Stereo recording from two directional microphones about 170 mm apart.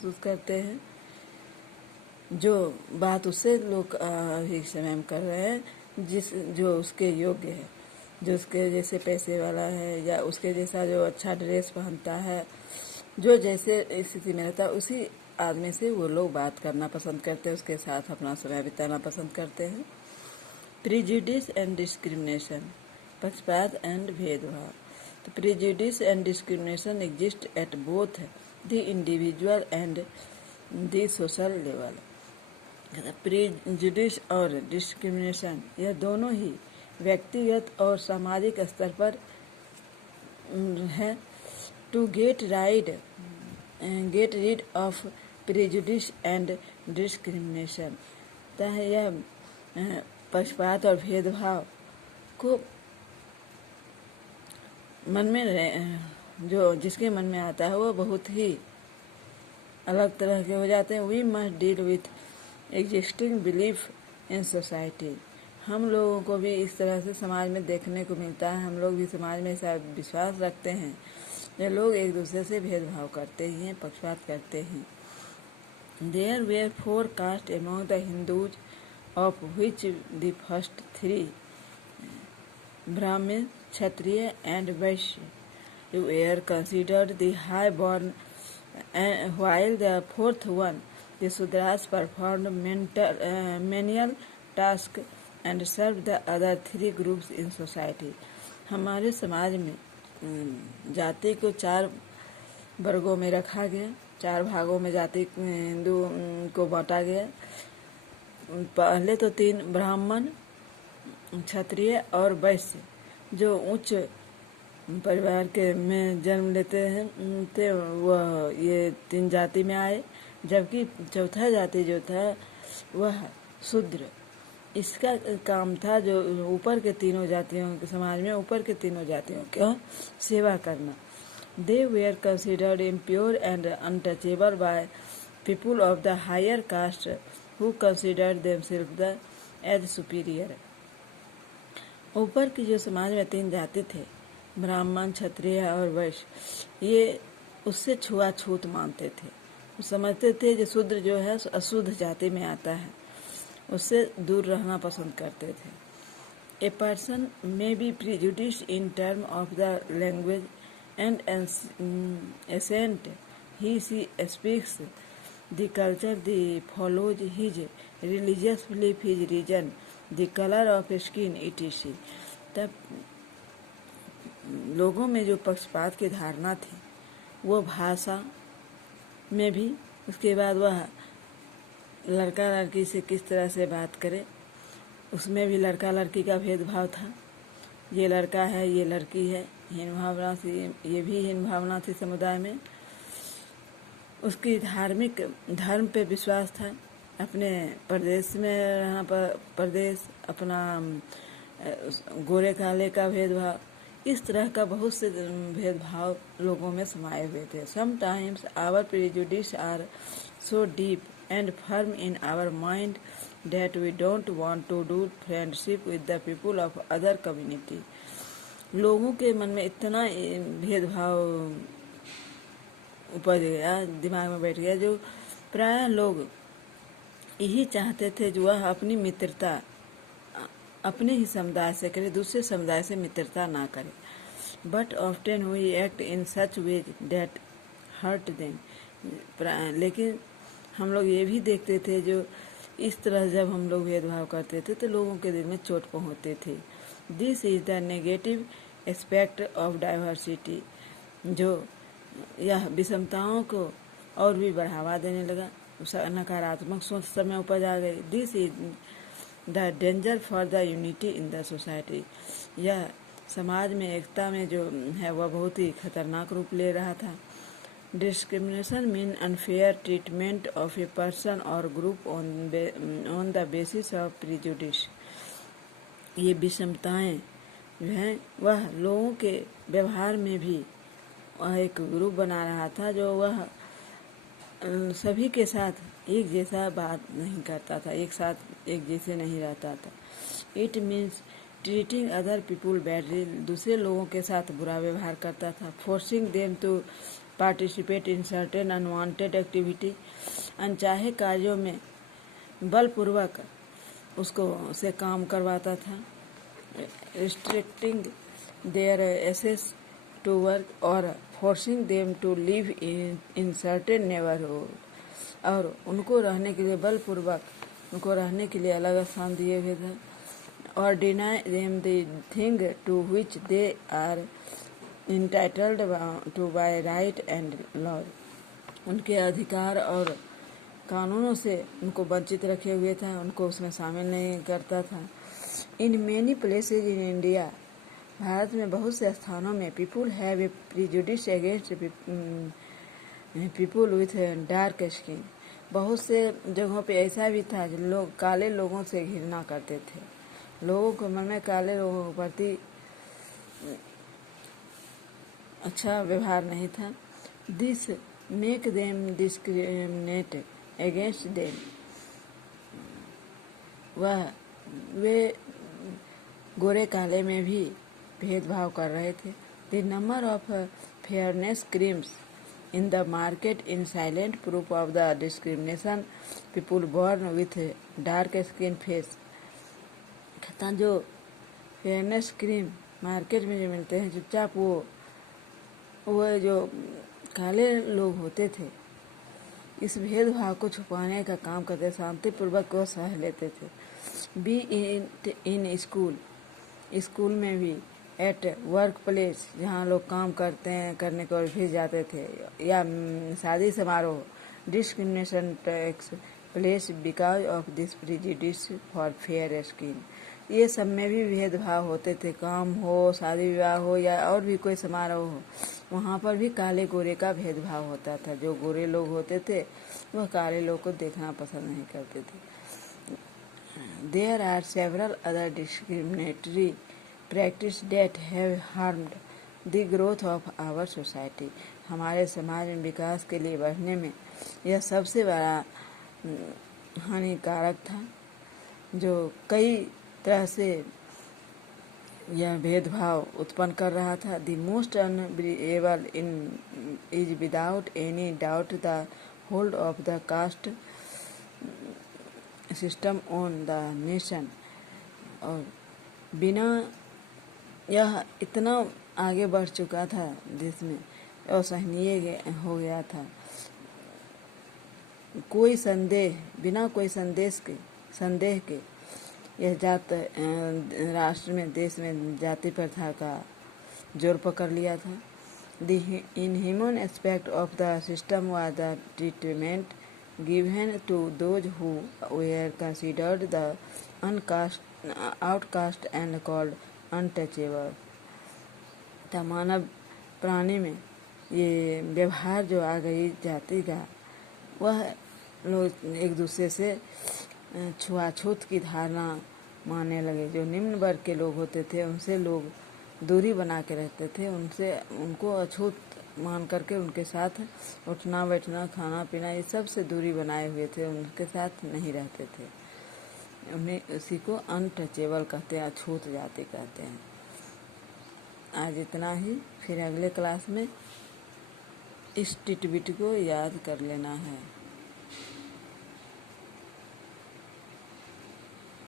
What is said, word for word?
महसूस करते हैं। जो बात उससे लोग अभी समय हम कर रहे हैं, जिस जो उसके योग्य है, जो उसके जैसे पैसे वाला है या उसके जैसा जो अच्छा ड्रेस पहनता है, जो जैसे स्थिति में रहता है उसी आदमी से वो लोग बात करना पसंद करते हैं, उसके साथ अपना समय बिताना पसंद करते हैं। प्रिजुडिस एंड डिस्क्रिमिनेशन, पक्षपात एंड भेदभाव। तो prejudice and discrimination exist at both the individual and the social level. Prejudice और डिस्क्रिमिनेशन यह दोनों ही व्यक्तिगत और सामाजिक स्तर पर है। To get rid get rid of prejudice and discrimination, यह पक्षपात और भेदभाव को मन में जो जिसके मन में आता है वो बहुत ही अलग तरह के हो जाते हैं। We must deal with existing belief in society. हम लोगों को भी इस तरह से समाज में देखने को मिलता है, हम लोग भी समाज में ऐसा विश्वास रखते हैं, ये लोग एक दूसरे से भेदभाव करते ही हैं, पक्षपात करते हैं। There where four caste among the Hindus of which the first three ब्राह्मण, क्षत्रिय and Vysya were considered the high-born, and while the fourth one, the Sudras, performed mental, uh, menial tasks and served the other three groups in society. हमारे समाज में जाति को चार वर्गों में रखा गया, चार भागों में जाति हिंदू को बांटा गया। पहले तो तीन ब्राह्मण, क्षत्रिय और वैश्य, जो उच्च परिवार के में जन्म लेते हैं थे, वह ये तीन जाति में आए। जबकि चौथा जाति जो था वह शूद्र। इसका काम था जो ऊपर के तीनों जातियों के समाज में ऊपर के तीनों जातियों की सेवा करना। दे where considered impure and untouchable bye people of the higher caste who considered themselves the age superior. ऊपर की जो समाज में तीन जाति थे, ब्राह्मण, क्षत्रिय और वैश्य, ये उससे छुआछूत मानते थे। वो समझते थे जो शूद्र जो है अशुद्ध जाति में आता है, उससे दूर रहना पसंद करते थे। A person may be prejudiced in term of the language and accent he she speaks the culture the follows his religious belief, his reason, the colour of skin etc.. तब लोगों में जो पक्षपात की धारणा थी वो भाषा में भी, उसके बाद वह लड़का लड़की से किस तरह से बात करे उसमें भी लड़का लड़की का भेदभाव था। ये लड़का है, ये लड़की है, हीन भावना से, ये भी हीन भावना थी समुदाय में। उसकी धार्मिक धर्म पे विश्वास था, अपने प्रदेश में रहना पर प्रदेश, अपना गोरे काले का भेदभाव, इस तरह का बहुत से भेदभाव लोगों में समाये हुए थे। Sometimes our prejudice are so deep and firm in our mind that we don't want to do friendship with the people of other community. लोगों के मन में इतना भेदभाव उपज गया, दिमाग में बैठ गया, जो प्राय लोग यही चाहते थे जो वह अपनी मित्रता अपने ही समुदाय से करे, दूसरे समुदाय से मित्रता ना करे। But often we act in such ways that hurt them. लेकिन हम लोग ये भी देखते थे जो इस तरह जब हम लोग भेदभाव करते थे तो लोगों के दिल में चोट पहुंचते थे। This is the negative aspect of diversity, जो यह विषमताओं को और भी बढ़ावा देने लगा, नकारात्मक सोच सब में उपज आ गई। This is the danger for the unity in the society, यह समाज में एकता में जो है वह बहुत ही खतरनाक रूप ले रहा था। Discrimination means unfair treatment of a person or group on on the basis of prejudice. ये विषमताएं जो है वह लोगों के व्यवहार में भी वह एक रूप बना रहा था, जो वह सभी के साथ एक जैसा बात नहीं करता था, एक साथ एक जैसे नहीं रहता था। It means treating other people badly, दूसरे लोगों के साथ बुरा व्यवहार करता था। Forcing them to participate in certain unwanted activity, अनचाहे कार्यों में बलपूर्वक उसको उसे काम करवाता था। Restricting there access to work और forcing them to live in in certain neighbourhood, और उनको रहने के लिए बलपूर्वक उनको रहने के लिए अलग स्थान दिए हुए थे। और deny them the thing to which they are entitled to bye right and law, उनके अधिकार और कानूनों से उनको वंचित रखे हुए था, उनको उसमें शामिल नहीं करता था। In many places in India, Bharat में बहुत से स्थानों में people have a prejudice against people with dark skin, बहुत से जगहों पे ऐसा भी था कि लोग काले लोगों से घृणा करते थे, लोगों के मन में काले लोगों के प्रति अच्छा व्यवहार नहीं था। This make them discriminate against them, वह वे गोरे काले में भी भेदभाव कर रहे थे। The number of fairness creams in the market in silent proof of the discrimination people born with dark skin face, कहता जो फेयरनेस क्रीम मार्केट में जो मिलते हैं चुपचाप वो वो जो काले लोग होते थे इस भेदभाव को छुपाने का काम करते, शांतिपूर्वक को सह लेते थे। Be in in school, school में भी, एट वर्क प्लेस जहाँ लोग काम करते हैं करने को भेज जाते थे, या शादी समारोह, discrimination takes place because of this prejudice for fair skin, ये सब में भी भेदभाव होते थे, काम हो, शादी विवाह हो या और भी कोई समारोह हो, वहाँ पर भी काले गोरे का भेदभाव होता था। जो गोरे लोग होते थे वह काले लोग को देखना पसंद नहीं करते थे। There are several other discriminatory practice date have harmed the growth of our society, हमारे समाज में विकास के लिए बढ़ने में यह सबसे बड़ा हानिकारक था। जो कई तरह से यह भेदभाव उत्पन्न कर रहा था। The most unbelievable in is without any doubt the hold of the caste system on the nation, और बिना यह इतना आगे बढ़ चुका था देश में, असहनीय हो गया था, कोई संदेह बिना कोई संदेश के संदेह के यह जात राष्ट्र में देश में जाति प्रथा का जोर पकड़ लिया था। The in human aspect of the system was the treatment given to those who where considered the uncast outcast and called untouchable, त मानव प्राणी में ये व्यवहार जो आ गई जाति का, वह लोग एक दूसरे से छुआछूत की धारणा मानने लगे। जो निम्न वर्ग के लोग होते थे उनसे लोग दूरी बना के रहते थे, उनसे उनको अछूत मान करके उनके साथ उठना बैठना खाना पीना ये सब से दूरी बनाए हुए थे, उनके साथ नहीं रहते थे। उन्हें उसी को अनटचेबल कहते हैं, अछूत जाति कहते हैं। आज इतना ही, फिर अगले क्लास में इस टिटबिट को याद कर लेना है।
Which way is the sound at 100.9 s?
35° left (ahead or behind).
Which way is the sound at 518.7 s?
25° left (ahead or behind).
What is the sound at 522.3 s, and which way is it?
A woman's voice, 25° left (ahead or behind).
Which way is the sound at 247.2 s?
35° left (ahead or behind).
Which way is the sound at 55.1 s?
30° left (ahead or behind).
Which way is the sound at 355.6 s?
30° left (ahead or behind).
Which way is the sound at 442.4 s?
25° left (ahead or behind).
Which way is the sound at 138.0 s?
35° left (ahead or behind).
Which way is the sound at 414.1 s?
25° left (ahead or behind).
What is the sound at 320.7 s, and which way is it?
Speech, 30° left (ahead or behind).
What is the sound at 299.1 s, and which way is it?
Speech, 35° left (ahead or behind).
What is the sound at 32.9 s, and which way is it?
Speech, 35° left (ahead or behind).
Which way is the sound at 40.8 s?
35° left (ahead or behind).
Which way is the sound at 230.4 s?
35° left (ahead or behind).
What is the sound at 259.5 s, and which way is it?
Speech, 40° left (ahead or behind).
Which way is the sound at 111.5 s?
35° left (ahead or behind).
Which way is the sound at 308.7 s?
30° left (ahead or behind).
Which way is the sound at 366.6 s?
25° left (ahead or behind).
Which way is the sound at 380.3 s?
25° left (ahead or behind).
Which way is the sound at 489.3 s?
25° left (ahead or behind).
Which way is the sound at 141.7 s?
35° left (ahead or behind).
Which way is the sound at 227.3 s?
40° left (ahead or behind).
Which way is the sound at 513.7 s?
20° left (ahead or behind).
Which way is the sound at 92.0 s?
35° left (ahead or behind).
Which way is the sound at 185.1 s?
35° left (ahead or behind).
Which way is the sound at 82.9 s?
35° left (ahead or behind).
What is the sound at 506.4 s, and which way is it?
A woman's voice, 25° left (ahead or behind).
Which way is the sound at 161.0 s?
40° left (ahead or behind).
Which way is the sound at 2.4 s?
30° left (ahead or behind).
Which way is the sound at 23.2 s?
35° left (ahead or behind).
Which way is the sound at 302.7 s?
35° left (ahead or behind).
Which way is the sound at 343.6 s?
25° left (ahead or behind).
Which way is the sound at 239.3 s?
40° left (ahead or behind).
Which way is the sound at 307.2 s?
30° left (ahead or behind).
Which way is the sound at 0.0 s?
30° left (ahead or behind).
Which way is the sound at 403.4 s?
25° left (ahead or behind).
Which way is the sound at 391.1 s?
25° left (ahead or behind).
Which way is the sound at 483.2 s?
25° left (ahead or behind).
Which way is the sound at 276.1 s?
40° left (ahead or behind).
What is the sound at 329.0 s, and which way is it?
Speech, 30° left (ahead or behind).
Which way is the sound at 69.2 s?
30° left (ahead or behind).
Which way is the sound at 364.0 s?
25° left (ahead or behind).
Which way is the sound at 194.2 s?
40° left (ahead or behind).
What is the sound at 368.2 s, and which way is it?
Speech, 25° left (ahead or behind).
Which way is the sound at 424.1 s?
25° left (ahead or behind).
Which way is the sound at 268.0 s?
40° left (ahead or behind).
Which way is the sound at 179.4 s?
35° left (ahead or behind).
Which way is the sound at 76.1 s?
35° left (ahead or behind).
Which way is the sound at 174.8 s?
35° left (ahead or behind).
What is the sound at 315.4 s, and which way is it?
Speech, 25° left (ahead or behind).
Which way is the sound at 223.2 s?
35° left (ahead or behind).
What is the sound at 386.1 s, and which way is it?
Speech, 25° left (ahead or behind).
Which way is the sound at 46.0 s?
35° left (ahead or behind).